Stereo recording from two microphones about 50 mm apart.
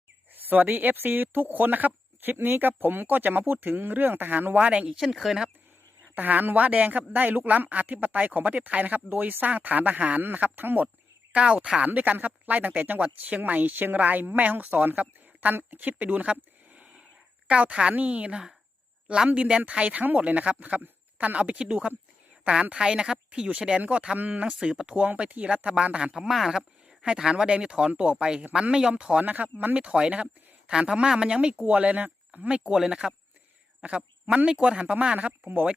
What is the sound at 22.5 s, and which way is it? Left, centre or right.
Speech, centre.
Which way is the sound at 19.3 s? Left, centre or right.
Right.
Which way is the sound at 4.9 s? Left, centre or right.
Centre.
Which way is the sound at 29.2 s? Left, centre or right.
Right.